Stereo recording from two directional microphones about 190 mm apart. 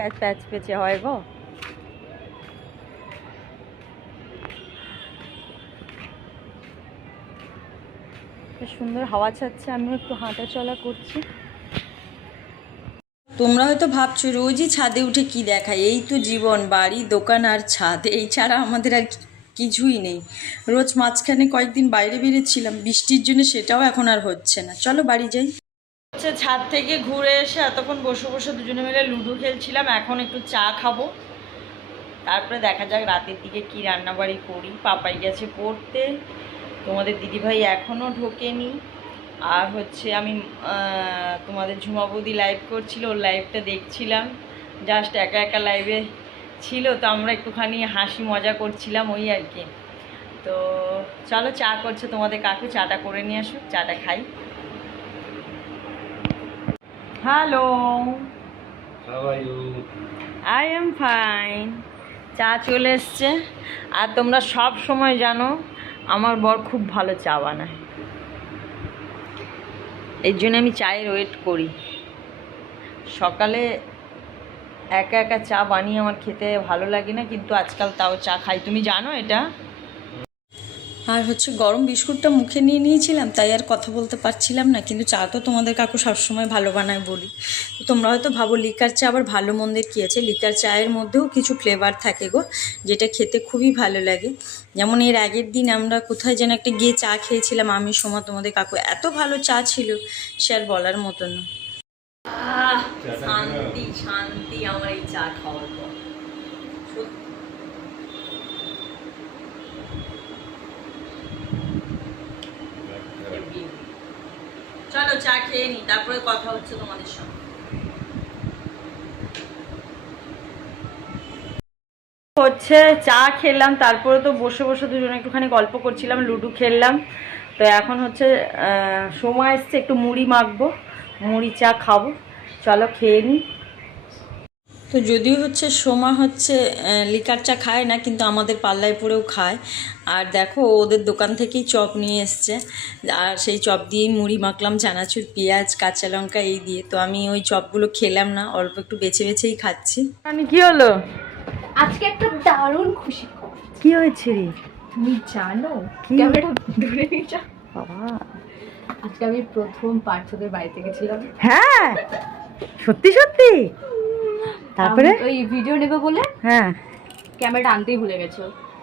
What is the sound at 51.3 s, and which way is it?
A woman's voice, centre (ahead or behind).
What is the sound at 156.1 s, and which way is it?
Speech, 15° left (ahead or behind).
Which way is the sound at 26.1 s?
Centre (ahead or behind).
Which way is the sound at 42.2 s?
Centre (ahead or behind).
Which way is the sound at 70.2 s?
5° left (ahead or behind).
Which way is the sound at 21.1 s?
20° left (ahead or behind).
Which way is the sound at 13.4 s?
20° left (ahead or behind).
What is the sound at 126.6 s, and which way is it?
Speech, 10° left (ahead or behind).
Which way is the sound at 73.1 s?
5° left (ahead or behind).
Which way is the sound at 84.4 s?
15° left (ahead or behind).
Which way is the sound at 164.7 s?
10° left (ahead or behind).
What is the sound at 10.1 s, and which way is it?
Speech, centre (ahead or behind).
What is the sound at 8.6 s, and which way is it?
A woman's voice, 10° left (ahead or behind).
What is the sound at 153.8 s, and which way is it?
Speech, 15° left (ahead or behind).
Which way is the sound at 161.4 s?
10° left (ahead or behind).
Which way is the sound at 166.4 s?
10° left (ahead or behind).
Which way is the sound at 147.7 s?
20° left (ahead or behind).